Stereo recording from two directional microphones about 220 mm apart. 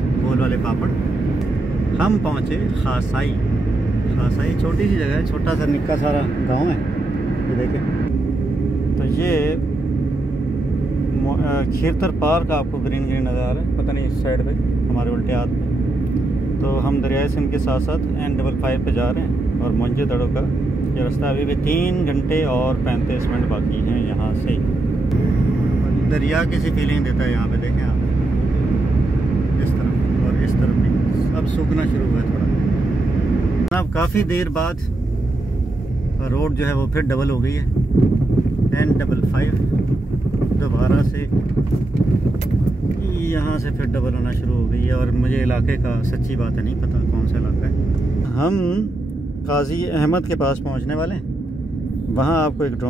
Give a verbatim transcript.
गोल वाले पापड़। हम पहुँचे खासाई। खासाई छोटी सी जगह है, छोटा सा निक्का सारा गांव है, ये देखें। तो ये खीरथर पार्क आपको ग्रीन ग्रीन नज़र आ रहा है, पता नहीं इस साइड पे हमारे उल्टे हाथ पे। तो हम दरियाए सिंध के साथ साथ एन डबल फाइव पे जा रहे हैं और मोहनजोदड़ो का ये रास्ता अभी भी तीन घंटे और पैंतीस मिनट बाकी हैं यहाँ से। दरिया कैसी फीलिंग देता है यहाँ पे, देखें आप, इस तरफ और इस तरफ भी अब सूखना शुरू हुआ है थोड़ा। अब काफ़ी देर बाद रोड जो है वो फिर डबल हो गई है, एन डबल फाइव दोबारा से यहाँ से फिर डबल होना शुरू हो गई है। और मुझे इलाके का सच्ची बात है नहीं पता कौन सा इलाका है। हम काजी अहमद के पास पहुँचने वाले हैं, वहाँ आपको एक ड्रोन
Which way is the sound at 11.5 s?
10° left (ahead or behind).